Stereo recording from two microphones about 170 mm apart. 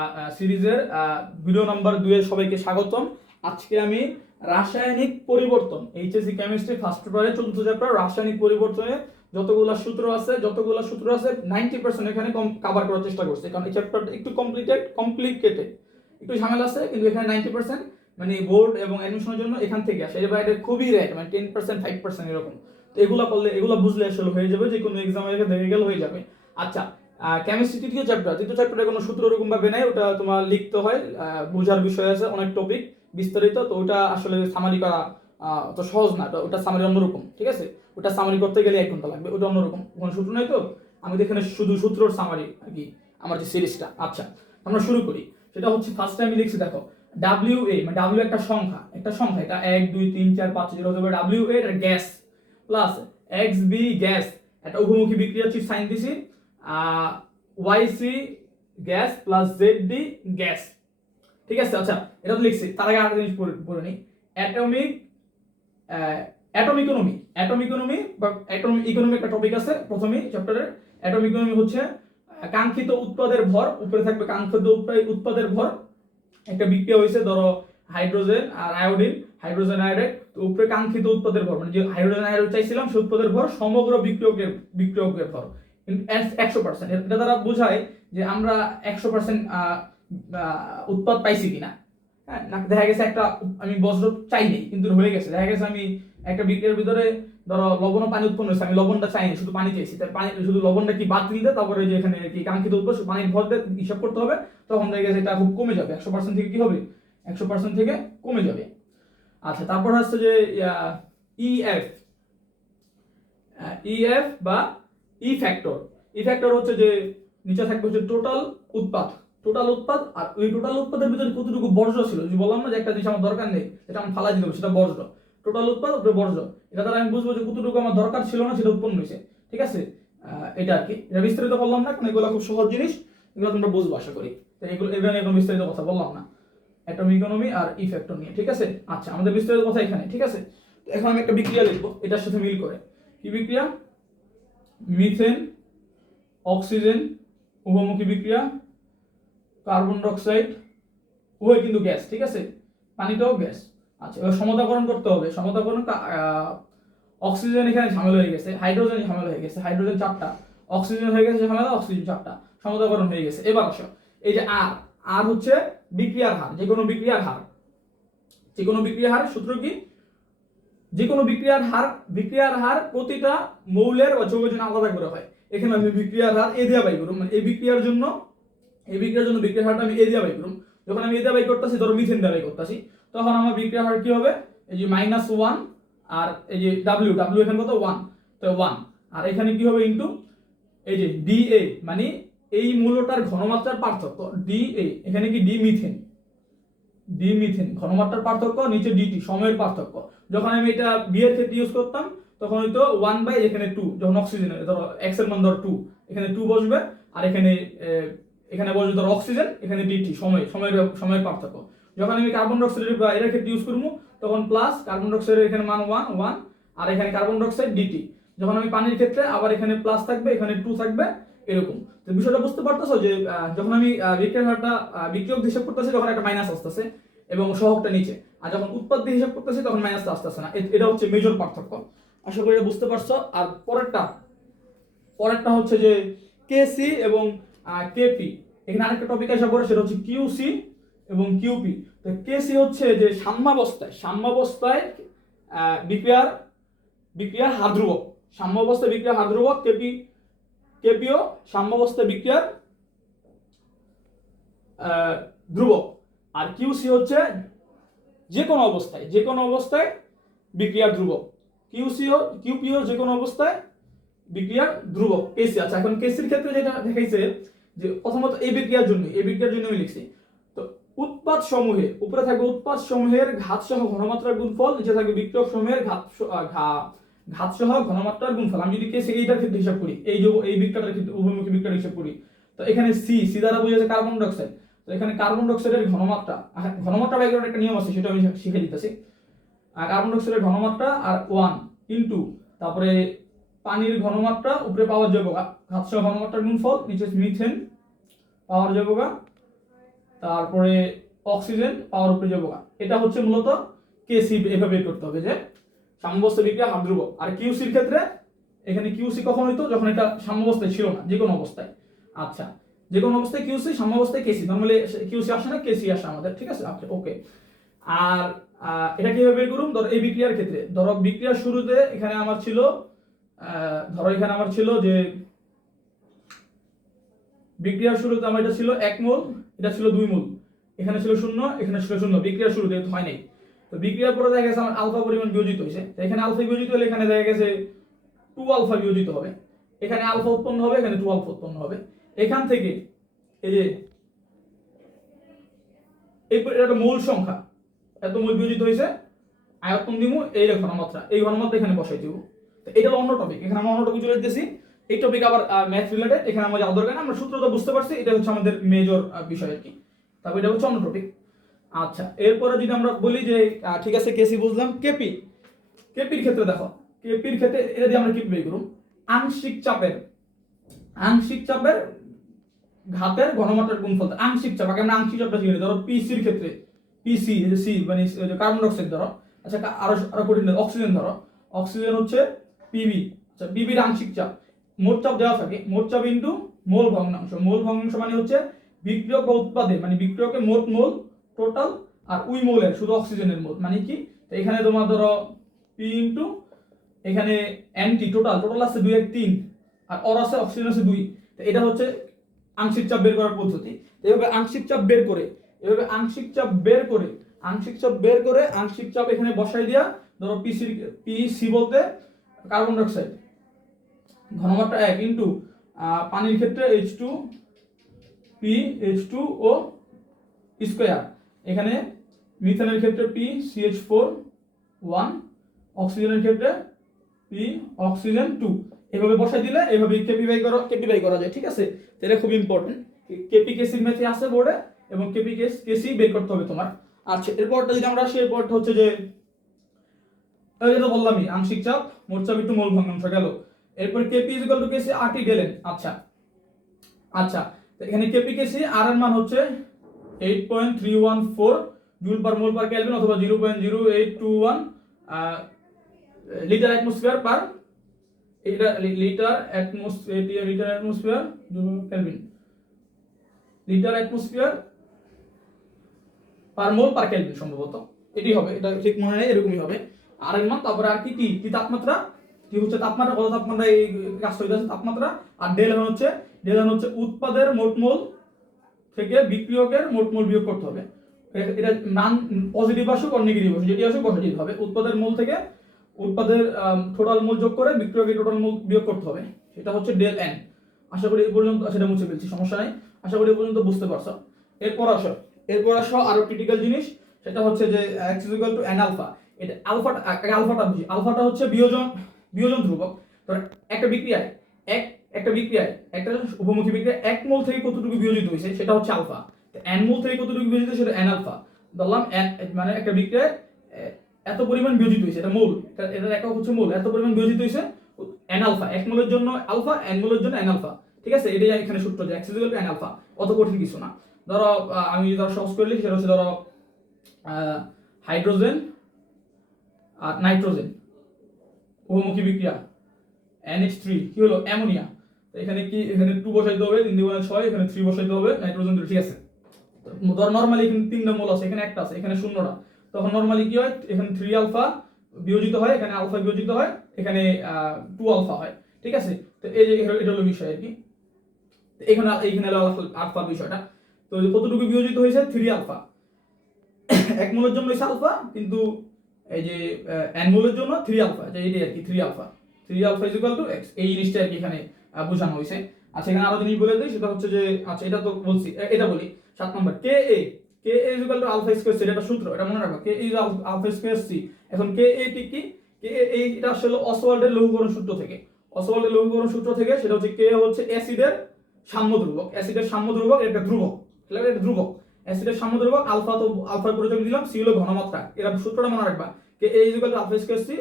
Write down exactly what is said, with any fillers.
সিরিজের video number দুই এর সবাইকে স্বাগতম। আজকে আমি রাসায়নিক পরিবর্তন এইচএসসি কেমিস্ট্রি ফার্স্ট পেপারে চতুর্থ চ্যাপ্টার রাসায়নিক পরিবর্তনে যতগুলো সূত্র আছে যতগুলো সূত্র আছে নব্বই পার্সেন্ট এখানে কভার করার চেষ্টা করছি, কারণ এই চ্যাপ্টারটা একটু কমপ্লিকেটেড কমপ্লিকেটেড একটু ঝামেলা আছে, কিন্তু এখানে নব্বই পার্সেন্ট মানে বোর্ড এবং অ্যাডমিশনের জন্য এখান থেকে আসে। এর বাইরে খুবই রেট মানে টেন পার্সেন্ট ফাইভ পার্সেন্ট এরকম। তো এগুলো করলে এগুলো বুঝলে আসলে হয়ে যাবে, যে কোনো এক্সামে দেখে গেলে হয়ে যাবে। আচ্ছা, কেমিস্ট্রি তৃতীয় চ্যাপ্টার তৃতীয় চ্যাপ্টারে কোনো সূত্র এরকম ভাবে নেই, ওটা তোমার লিখতে হয়, বোঝার বিষয় আছে অনেক টপিক বিস্তারিত, তো ওটা আসলে সামারি করা তো সহজ না, ওটা সামারি অন্যরকম, ঠিক আছে? ওটা সামারি করতে গেলে এক ঘন্টা লাগবে, ওটা অন্যরকম, কোনো সূত্র নাই। তো আমি এখানে শুধু সূত্রর সামারি আর কি আমার যে সিরিজটা। আচ্ছা, আমরা শুরু করি। সেটা হচ্ছে ফার্স্ট টাইম লিখছি, দেখো ডাব্লিউ এ মানে ডাব্লিউ একটা সংখ্যা, একটা সংখ্যা, এটা এক দুই তিন চার পাঁচ যেটা হতে পারে ডাব্লিউ এ এটা gas, plus x B gas, একটা উভমুখী বিক্রিয়া চিহ্ন সাইন দিছি, Y C gas plus Z D gas, ঠিক আছে? আচ্ছা, এটা তো লিখছি, তার আগে আরেকটা জিনিস পড়ে নিই। Atomic atom economy atom economy বা অ্যাটম ইকোনমি একটা টপিক আছে প্রথমেই চ্যাপ্টারের। অ্যাটম ইকোনমি হচ্ছে কাঙ্ক্ষিত উৎপাদের ভর, উপরে থাকবে কাঙ্ক্ষিত উৎপাদের ভর। একটা বিক্রিয়া হয়েছে, ধরো হাইড্রোজেন আর আয়োডিন, হাইড্রোজেন আয়োডাইড, তো উপরে কাঙ্ক্ষিত উৎপাদের ভর মানে যে হাইড্রোজেন আয়োডাইড চাইছিলাম সে উৎপাদের ভর সমগ্র বিক্রিয়কের বিক্রিয়কের ভর একশো পার্সেন্ট। এটা দ্বারা বোঝায় যে আমরা একশো পার্সেন্ট উৎপাদ পাইছি কিনা। হ্যাঁ, দেখা গেছে একটা আমি বজ্র চাই নেই কিন্তু হয়ে গেছে, দেখা গেছে আমি একটা বিক্রিয়ার ভিতরে ধরো লবণ ও পানি উৎপন্ন হয়েছে, আমি লবণটা চাইনি, শুধু পানি চাইছি, তাই পানি শুধু লবণটা কি বাদ দিলে তারপরে যে এখানে কি কাঙ্ক্ষিত উৎপাদ পানির ভর দিয়ে হিসাব করতে হবে, তখন দেখা গেছে এটা খুব কমে যাবে, একশো পার্সেন্ট থেকে কি হবে একশো পার্সেন্ট থেকে কমে যাবে। আচ্ছা, তারপর হচ্ছে যে ইএফ ইএফ বা ই ফ্যাক্টর। ই ফ্যাক্টর হচ্ছে যে নিচে থাকবে হচ্ছে টোটাল উৎপাদ টোটাল উৎপাদ আর ওই টোটাল উৎপাদের ভিতরে কতটুকু বর্জ্য ছিল, যে বললাম না যে একটা জিনিস আমার দরকার নেই সেটা আমি ফালাই দিতে হবে, সেটা বর্জ্য। টোটাল উৎপাদ ওটা বর্জ্য, এটা দ্বারা আমি বুঝবো যে কতটুকু আমার দরকার ছিল না সেটা উৎপন্ন হয়েছে, ঠিক আছে? এটা আর কি, এটা বিস্তারিত বললাম না কারণ এগুলো খুব সহজ জিনিস, এগুলো তোমরা বুঝবো আশা করি, তাই এগুলো এগুলো নিয়ে কোনো বিস্তারিত কথা বললাম না, অ্যাটম ইকোনমি আর ই ফ্যাক্টর নিয়ে, ঠিক আছে? আচ্ছা, আমাদের বিস্তারিত কথা এখানে, ঠিক আছে? তো এখন আমি একটা বিক্রিয়া লিখবো এটার সাথে মিল করে। কি বিক্রিয়া? মিথেন অক্সিজেন উভমুখী বিক্রিয়া, কার্বন ডাইঅক্সাইড উভয় কিন্তু গ্যাস, ঠিক আছে? পানিটাও গ্যাস। আচ্ছা, এবার সমতাকরণ করতে হবে। সমতাকরণ অক্সিজেন এখানে ঝামেলা হয়ে গেছে, হাইড্রোজেন ঝামেলা হয়ে গেছে, হাইড্রোজেন চারটা, অক্সিজেন হয়ে গেছে ঝামেলা, অক্সিজেন চারটা, সমতাকরণ হয়ে গেছে। এবার আসো, এই যে আর আর হচ্ছে বিক্রিয়ার হার, যে কোনো বিক্রিয়ার হার, যে কোনো বিক্রিয়ার হার সূত্র কি? যে কোনো বিক্রিয়ার হার বিক্রিয়ার হার প্রতিটা মৌলের বা যৌগের জন্য আলাদা করে হয়। এখানে আমি বিক্রিয়ার হার এ দিয়া বাই করুম, মানে এই বিক্রিয়ার জন্য এই বিক্রিয়ার জন্য বিক্রিয়ার হারটা আমি এ দিয়া বাই করুম। যখন আমি এ দিয়া বাই করতেছি, ধরো মিথেন দিয়া বাই করতেছি, তখন আমার বিক্রিয়ার হার কি হবে? এই যে মাইনাস ওয়ান আর এই যে ডাব্লিউ ডাব্লিউ এখানে কত ওয়ান, তো ওয়ান, আর এখানে কি হবে ইনটু এই যে ডি এ মানে এই মূলটার ঘনমাত্রার পার্থক্য, ডি এ এখানে কি ডি মিথেন ডি মিথেন ঘনমাত্রার পার্থক্য, নিচে ডিটি সময়ের পার্থক্য। যখন আমি এটা বি এর ক্ষেত্রে ইউজ করতাম তখন হয়তো ওয়ান বাই এখানে টু, যখন অক্সিজেন ধরো এক্স এর মান ধরো টু, এখানে টু বসবে, আর এখানে এখানে বসবে ধরো অক্সিজেন, এখানে ডিটি সময় সময়ের সময়ের পার্থক্য। যখন আমি কার্বন ডাইঅক্সাইড বা এর ক্ষেত্রে ইউজ করবো তখন প্লাস কার্বন ডাইঅক্সাইডের এখানে মান ওয়ান ওয়ান, আর এখানে কার্বন ডাইঅক্সাইড ডিটি। যখন আমি পানির ক্ষেত্রে আবার এখানে প্লাস থাকবে, এখানে টু থাকবে, এরকম। তো বিষয়টা বুঝতে পারতেছো যে যখন আমি বিক্রিয়ার হারটা বিক্রিয়ক হিসাব করতেছি তখন একটা মাইনাস আসতেছে এবং সহগটা নিচে, আর যখন উৎপাদ হিসাব করতেছি তখন মাইনাসটা আসতেছে না। এটা হচ্ছে মেজর পার্থক্য, আশা করি এটা বুঝতে পারছো। আর পরেরটা পরেরটা হচ্ছে যে কেসি এবং কেপি, এখানে আরেকটা টপিক আসা পড়ে, সেটা হচ্ছে কিউসি এবং কিউপি। তো কেসি হচ্ছে যে সাম্যাবস্থায় সাম্যাবস্থায় বিক্রিয়ার বিক্রিয়ার হার ধ্রুবক, সাম্যাবস্থায় বিক্রিয়ার হার ধ্রুবক। কেপি কেপিও সাম্যাবস্থায় বিক্রিয়ার ধ্রুবক। আর কিউসি হচ্ছে যে কোনো অবস্থায় যে কোনো অবস্থায় বিক্রিয়ার ধ্রুবক। কিউসিও কিউপিও যে কোনো অবস্থায় বিক্রিয়ার ধ্রুবক। কেসি, আচ্ছা, এখন কেসির ক্ষেত্রে যেটা দেখাইছে যে প্রথমত এই বিক্রিয়ার জন্য এই বিক্রিয়ার জন্য আমি লিখছি, তো উৎপাদ সমূহে উপরে থাকবে উৎপাদ সমূহের ঘাত সহ ঘনমাত্রার গুণফল, নিচে থাকবে বিক্রিয়ক সমূহের ঘাত ঘাত সহ ঘনমাত্রার গুণফল। আমি যদি কেসি এইটার ক্ষেত্রে হিসাব করি, এই যে এই বিক্রিয়াটার ক্ষেত্রে উভয়মুখী বিক্রিয়ার হিসাব করি, তো এখানে সি সি দ্বারা বোঝাচ্ছে কার্বন ডাইঅক্সাইড, তো এখানে কার্বন ডাইঅক্সাইডের ঘনমাত্রা ঘনমাত্রা বাই করার একটা নিয়ম আছে, সেটা আমি শিখে দিতেছি। আর কার্বন ডাইঅক্সাইডের ঘনমাত্রা আর ওয়ান ইনটু তারপরে পানির ঘনমাত্রা উপরে পাওয়ার যোগ্য ঘাত সহ ঘনমাত্রার গুণফল, নিচে মিথেন পাওয়ার জবগান, তারপরে অক্সিজেন পাওয়ার উপরে জবগান। এটা হচ্ছে মূলত কেসি, এভাবে করতে হবে যে সাম্যাবস্থা বিক্রিয়া হাফ ধ্রুবক। আর কিউসির ক্ষেত্রে এখানে কিউসি কখন হইতো, যখন এটা সাম্যাবস্থায় ছিল না, যে কোনো অবস্থায়। আচ্ছা, যে কোনো অবস্থায় কিউসি, সাম্যাবস্থায় কেসি। নরমালি কিউসি আসে না, কেসি আসে আমাদের, ঠিক আছে? আচ্ছা, ওকে। আর এটা কিভাবে বের করুন, ধরো এই বিক্রিয়ার ক্ষেত্রে, ধরো বিক্রিয়ার শুরুতে এখানে আমার ছিল, ধরো এখানে আমার ছিল যে বিক্রিয়ার শুরুতে আমার এটা ছিল এক মোল, এটা ছিল দুই মোল, এখানে ছিল শূন্য, এখানে ছিল শূন্য, বিক্রিয়ার শুরুতে হয় নাই। তো বিক্রিয়ার পরে দেখা গেছে আমার আলফা পরিমাণ বিয়োজিত হয়েছে, এখানে আলফা বিয়োজিত হলে এখানে দেখা গেছে টু আলফা বিয়োজিত হবে, এখানে আলফা উৎপন্ন হবে, এখানে টু আলফা উৎপন্ন হবে। এখান থেকে এই যে এই একটা মূল সংখ্যা, এত মোল বিয়োজিত হয়েছে, আয়তন দিব এই ঘনমাত্রা, এই ঘনমাত্রা এখানে বসাই দিব। তো এটা হলো অন্য টপিক, এখানে আমরা অন্য টপিক চলে যেতেছি। এই টপিক আবার ম্যাথ রিলেটেড, এখানে আমরা যাওয়া দরকার না, আমরা সূত্রটা বুঝতে পারছি, এটা হচ্ছে আমাদের মেজর বিষয় আর কি। তারপর এটা হচ্ছে অন্য টপিক। আচ্ছা, এরপরে যদি আমরা বলি যে ঠিক আছে কেসি বুঝলাম, কেপি, কেপির ক্ষেত্রে দেখো, কেপির ক্ষেত্রে এটা দিয়ে আমরা কেপি বের করুন, আংশিক চাপের, আংশিক চাপের ঘাতের ঘনমাত্রার গুণফল। আংশিক চাপ, আগে আমরা আংশিক চাপটা শিখি। ধরো পিসির ক্ষেত্রে, পিসি এই যে সি মানে কার্বন ডাই অক্সাইড ধরো, আচ্ছা আরো আরো কঠিন, অক্সিজেন ধরো, অক্সিজেন হচ্ছে পিবি। আচ্ছা, পিবির আংশিক চাপ, মোট চাপ দেওয়া থাকে, মোট চাপ ইনটু মোল ভগ্নাংশ। মোল ভগ্নাংশ মানে হচ্ছে বিক্রিয়ক বা উৎপাদে, মানে বিক্রিয়কের মোট মোল টোটাল, আর উই মোলের শুধু অক্সিজেনের মোল, মানে কি এখানে তোমার ধরো পি ইনটু এখানে এনটি, টোটাল টোটাল আছে দুই এক তিন, আর অর আছে অক্সিজেন আছে দুই। তো এটা হচ্ছে আংশিক চাপ বের করার পদ্ধতি। এভাবে আংশিক চাপ বের করে, এভাবে আংশিক চাপ বের করে, আংশিক চাপ বের করে আংশিক চাপ এখানে বসাই দিয়া, ধরো পিসি, পিসি বলতে কার্বন ডাই অক্সাইড ঘনমাত্রা এক ইন্টু পানির ক্ষেত্রে H two P H two ও স্কোয়ার, এখানে মিথেনের ক্ষেত্রে P C H four one, অক্সিজেনের ক্ষেত্রে পি অক্সিজেন টু। এভাবে বসাই দিলে এভাবে কেপি বাই করা, কেপি বাই করা যায়, ঠিক আছে? এটা খুব ইম্পর্টেন্ট। কেপি কেসির ম্যাথে আছে বোর্ডে, এবং কেপি কেস কেসি বের করতে হবে তোমার। আচ্ছা, এরপরটা যদি আমরা আসি, এরপরটা হচ্ছে যে এটা বললামই আংশিক চাপ, মোট চাপ একটু মোল ভগ্নাংশ গেল। এরপর কেপি ইজ ইকুয়াল টু কেসি আর টি ডেলেন। আচ্ছা আচ্ছা এখানে কেপি কেসি আর এর মান হচ্ছে eight point three one four joule per মোল পার কেলভিন, অথবা zero point zero eight two one litre atmosphere পার, এটা litre atmosphere, litre atmosphere kelvin, litre atmosphere পার মোল পার কেলভিন সম্ভবত এটি হবে, এটা ঠিক মনে নেই, এরকমই হবে। আর এর মান, তারপরে আর কি টি, টি তাপমাত্রা, টি হচ্ছে তাপমাত্রা, কত তাপমাত্রা এই কাজটা হইতেছে তাপমাত্রা, আর ডেল হচ্ছে, ডেল হচ্ছে উৎপাদের মোট মোল থেকে বিক্রিয়কের মোট মোল বিয়োগ করতে হবে। এটা মান পজিটিভ আসুক আর নেগেটিভ আসুক, যেটি আসুক পজিটিভ হবে। উৎপাদের মোল থেকে উৎপাদের টোটাল মোল যোগ করে বিক্রিয়কের টোটাল মোল বিয়োগ করতে হবে, সেটা হচ্ছে ডেল এন। আশা করি এই পর্যন্ত, সেটা মুছে ফেলছি, সমস্যা নাই, আশা করি এই পর্যন্ত বুঝতে পারছো। এরপর আসো, এরপর আসো আরো ক্রিটিক্যাল জিনিস, সেটা হচ্ছে যে x is equal to n alpha. এটা আলফাটা, আলফাটা বুঝি, আলফাটা হচ্ছে বিয়োজন, বিয়োজন ধ্রুবক। ধর একটা বিক্রিয়ায়, এক একটা বিক্রিয়ায়, একটা উপমুখী বিক্রিয়া এক মোল থেকে কতটুকু বিয়োজিত হয়েছে সেটা হচ্ছে আলফা। তো n মোল থেকে কতটুকু বিয়োজিত সেটা n আলফা। বললাম n মানে একটা বিক্রিয়ায় এত পরিমাণ বিয়োজিত হয়েছে, এটা মোল, এটার একক হচ্ছে মোল, এত পরিমাণ বিয়োজিত হয়েছে n আলফা, এক মোলের জন্য আলফা, n মোলের জন্য n আলফা, ঠিক আছে? এটাই এখানে সূত্র যে x is equal to n alpha, অত কঠিন কিছু না। ধরো আমি ধরো সহজ করে লিখি, সেটা হচ্ছে ধরো হাইড্রোজেন আর নাইট্রোজেন উভমুখী বিক্রিয়া এন এইচ থ্রি, কি হলো অ্যামোনিয়া। এখানে কি, এখানে টু বসাইতে হবে, তিন দুগুণে ছয়, এখানে থ্রি বসাইতে হবে, নাইট্রোজেন দুটো, ঠিক আছে? ধর নরমালি এখানে তিনটা মোল আছে, এখানে একটা আছে, এখানে শূন্যটা, তখন নরমালি কি হয়, এখানে থ্রি আলফা বিয়োজিত হয়, এখানে আলফা বিয়োজিত হয়, এখানে টু আলফা হয়, ঠিক আছে? তো এই যে এটা হলো বিষয় আর কি, এখানে এইখানে হলো আলফার বিষয়টা। তো কতটুকু বিয়োজিত হয়েছে, থ্রি আলফা, এক মোলের জন্য হয়েছে আলফা, কিন্তু এই যে এন মোলের জন্য থ্রি আলফা, যে এইটাই আর কি, three alpha, three alpha is equal to x, এই জিনিসটা আর কি এখানে বোঝানো হয়েছে। আচ্ছা, এখানে আরো জিনিস বলে দিই, সেটা হচ্ছে যে, আচ্ছা এটা তো বলছি, এটা বলি সাত নম্বর, কে এ, কে এ is equal to alpha square C, এটা সূত্র, এটা মনে রাখো, K is alpha square C. এখন কে এ টি কি, কে এ এটা আসলে অসওয়াল্ডের লঘুকরণ সূত্র থেকে, অসওয়াল্ডের লঘুকরণ সূত্র থেকে, সেটা হচ্ছে কে হচ্ছে অ্যাসিডের সাম্য ধ্রুবক, অ্যাসিডের সাম্য ধ্রুবক, এটা ধ্রুবক, তাহলে এটা ধ্রুবক, অ্যাসিডের সাম্য ধ্রুবক, আলফা তো আলফার পরিচয় দিলাম, সি হলো ঘনমাত্রা, এর সূত্রটা মনে রাখবা, কে এ is equal to alpha square C.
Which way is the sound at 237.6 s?
20° left (ahead or behind).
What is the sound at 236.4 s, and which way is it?
A woman's voice, 45° left (ahead or behind).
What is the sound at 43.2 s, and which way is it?
Speech, 25° left (ahead or behind).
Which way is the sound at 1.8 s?
5° left (ahead or behind).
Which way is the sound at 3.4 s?
40° left (ahead or behind).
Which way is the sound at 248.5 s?
30° left (ahead or behind).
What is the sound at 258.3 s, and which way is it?
Speech, 30° left (ahead or behind).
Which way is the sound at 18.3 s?
15° left (ahead or behind).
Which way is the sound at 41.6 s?
20° left (ahead or behind).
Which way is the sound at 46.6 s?
20° left (ahead or behind).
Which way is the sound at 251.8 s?
30° left (ahead or behind).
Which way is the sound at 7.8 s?
15° left (ahead or behind).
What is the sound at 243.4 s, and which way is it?
Speech, 30° left (ahead or behind).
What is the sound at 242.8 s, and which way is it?
Speech, 15° left (ahead or behind).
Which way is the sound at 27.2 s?
20° left (ahead or behind).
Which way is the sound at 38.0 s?
20° left (ahead or behind).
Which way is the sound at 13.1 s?
20° left (ahead or behind).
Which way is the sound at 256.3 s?
25° left (ahead or behind).